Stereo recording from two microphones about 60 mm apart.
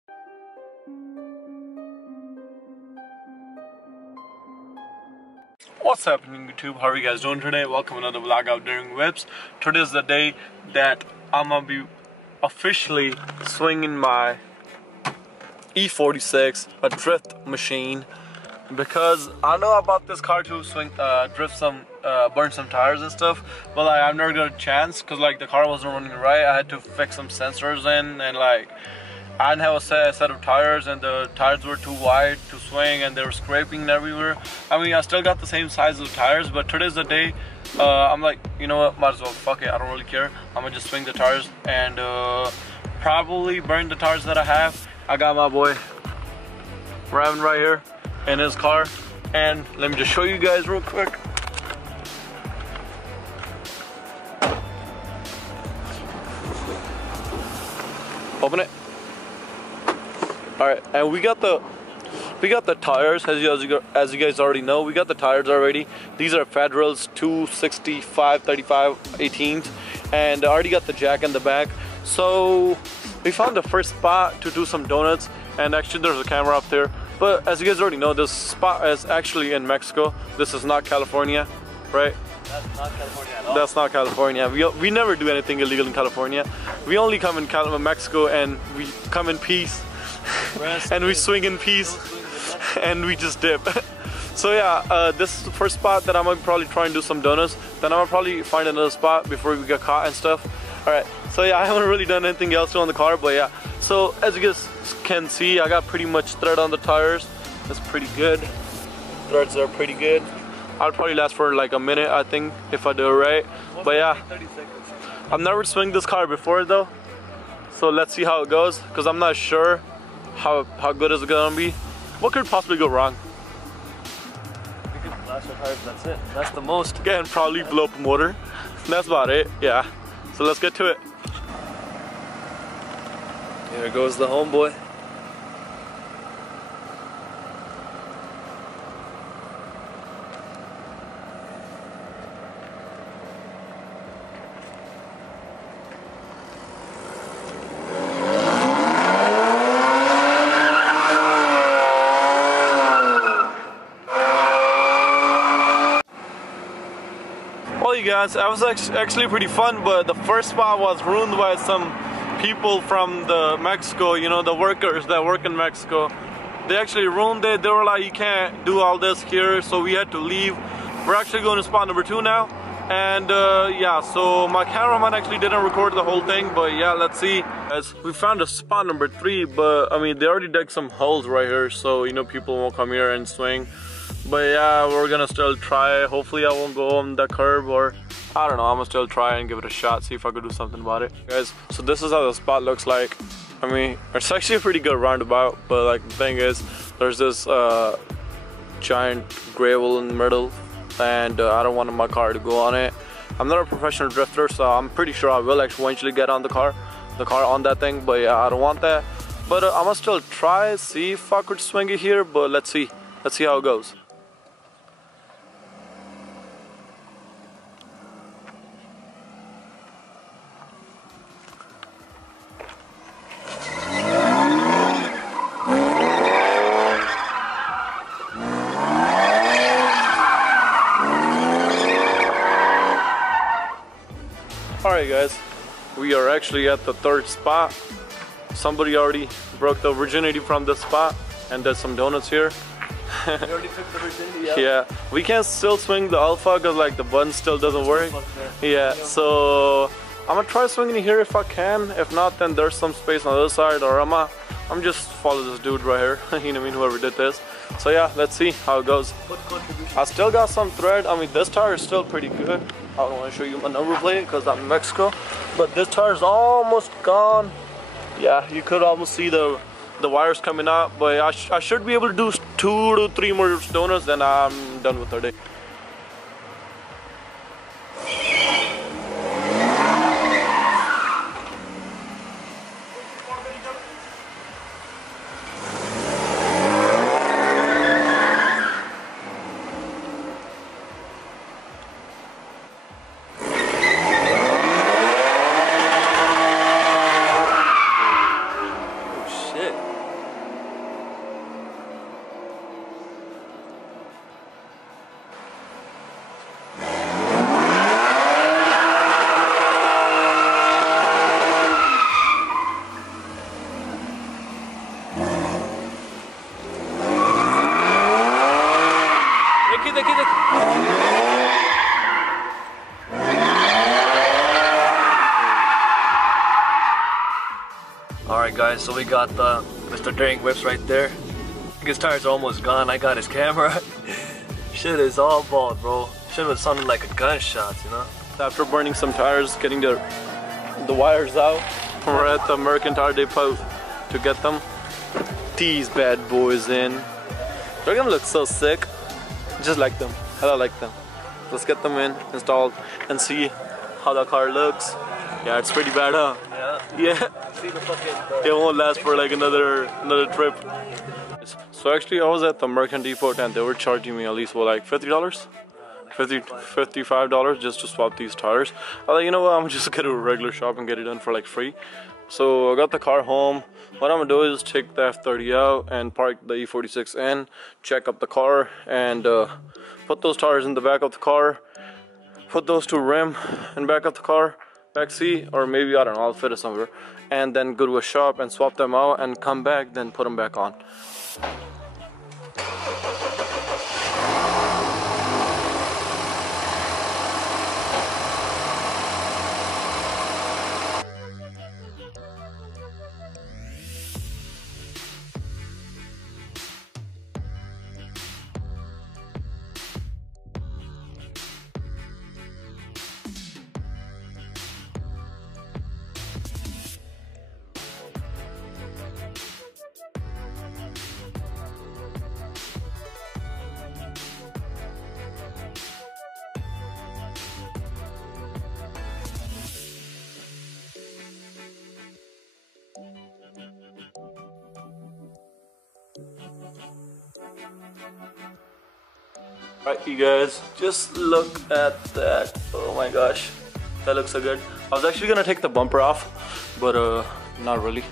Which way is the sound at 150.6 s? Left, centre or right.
Centre.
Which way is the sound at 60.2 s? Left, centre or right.
Centre.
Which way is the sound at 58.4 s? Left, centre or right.
Centre.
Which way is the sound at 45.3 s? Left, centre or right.
Left.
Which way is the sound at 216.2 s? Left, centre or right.
Centre.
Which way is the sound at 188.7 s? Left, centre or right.
Centre.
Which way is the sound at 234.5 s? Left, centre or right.
Centre.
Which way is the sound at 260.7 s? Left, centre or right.
Centre.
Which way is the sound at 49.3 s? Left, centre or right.
Left.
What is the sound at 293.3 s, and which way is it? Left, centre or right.
Vehicle, centre.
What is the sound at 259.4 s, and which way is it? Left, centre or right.
Music, centre.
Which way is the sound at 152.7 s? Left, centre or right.
Centre.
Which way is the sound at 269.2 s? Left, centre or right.
Centre.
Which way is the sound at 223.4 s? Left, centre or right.
Centre.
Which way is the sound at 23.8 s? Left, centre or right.
Centre.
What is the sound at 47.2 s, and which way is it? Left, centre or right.
Speech, centre.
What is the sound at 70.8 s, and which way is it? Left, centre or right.
Speech, centre.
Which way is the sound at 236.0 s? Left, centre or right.
Centre.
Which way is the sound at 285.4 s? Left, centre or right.
Centre.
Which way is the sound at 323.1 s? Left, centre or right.
Centre.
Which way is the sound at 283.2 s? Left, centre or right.
Centre.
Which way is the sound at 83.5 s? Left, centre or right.
Centre.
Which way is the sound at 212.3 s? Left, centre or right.
Centre.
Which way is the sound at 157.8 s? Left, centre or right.
Centre.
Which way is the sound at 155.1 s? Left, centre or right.
Centre.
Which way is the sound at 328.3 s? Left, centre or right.
Centre.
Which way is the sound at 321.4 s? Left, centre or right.
Centre.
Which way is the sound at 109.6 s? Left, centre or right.
Centre.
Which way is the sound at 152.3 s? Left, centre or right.
Left.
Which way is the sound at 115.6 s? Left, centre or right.
Centre.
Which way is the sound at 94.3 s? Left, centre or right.
Centre.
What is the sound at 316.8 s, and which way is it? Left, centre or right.
Vehicle, centre.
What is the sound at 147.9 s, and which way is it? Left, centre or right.
Vehicle, left.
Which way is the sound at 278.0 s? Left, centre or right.
Centre.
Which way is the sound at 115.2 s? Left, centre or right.
Centre.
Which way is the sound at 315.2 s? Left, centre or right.
Centre.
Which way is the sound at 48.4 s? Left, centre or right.
Right.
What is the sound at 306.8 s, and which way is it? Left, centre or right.
Vehicle, centre.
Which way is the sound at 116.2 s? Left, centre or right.
Left.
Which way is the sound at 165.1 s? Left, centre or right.
Centre.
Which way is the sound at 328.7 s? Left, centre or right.
Centre.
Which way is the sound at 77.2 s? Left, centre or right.
Centre.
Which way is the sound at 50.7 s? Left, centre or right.
Centre.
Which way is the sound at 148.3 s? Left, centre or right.
Centre.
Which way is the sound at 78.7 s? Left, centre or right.
Centre.